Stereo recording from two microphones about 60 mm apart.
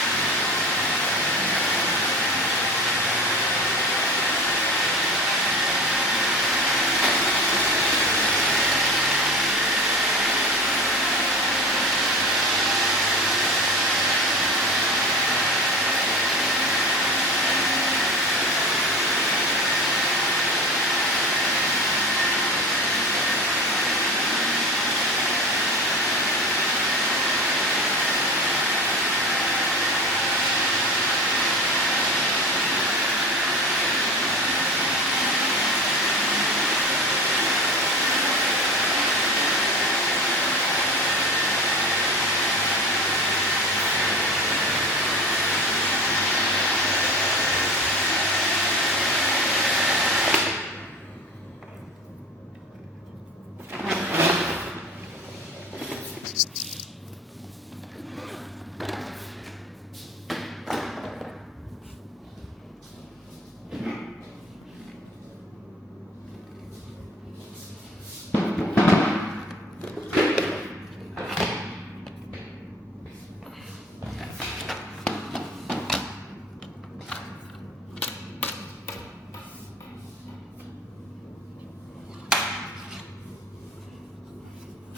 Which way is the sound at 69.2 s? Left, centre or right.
Centre.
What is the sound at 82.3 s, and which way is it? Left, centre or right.
Chop, centre.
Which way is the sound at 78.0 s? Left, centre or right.
Left.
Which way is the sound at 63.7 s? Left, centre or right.
Centre.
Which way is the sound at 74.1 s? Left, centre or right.
Centre.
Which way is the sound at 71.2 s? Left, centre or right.
Centre.